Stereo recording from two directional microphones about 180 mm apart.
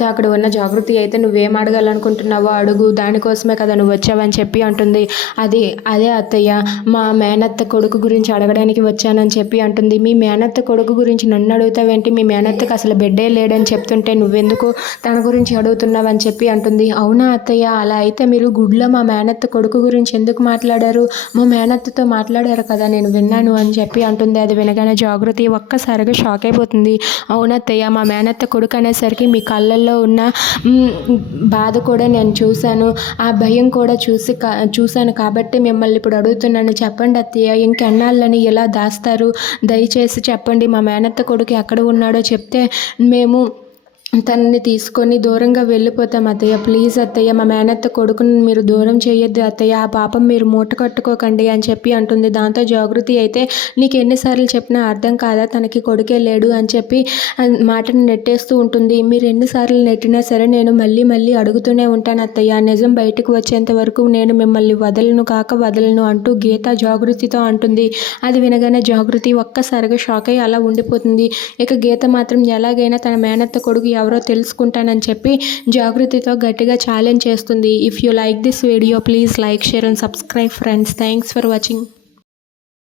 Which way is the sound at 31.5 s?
50° left (ahead or behind).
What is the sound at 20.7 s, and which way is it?
A woman's voice, 40° left (ahead or behind).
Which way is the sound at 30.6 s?
40° left (ahead or behind).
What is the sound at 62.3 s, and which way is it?
Speech, 45° left (ahead or behind).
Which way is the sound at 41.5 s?
55° left (ahead or behind).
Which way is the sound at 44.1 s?
50° left (ahead or behind).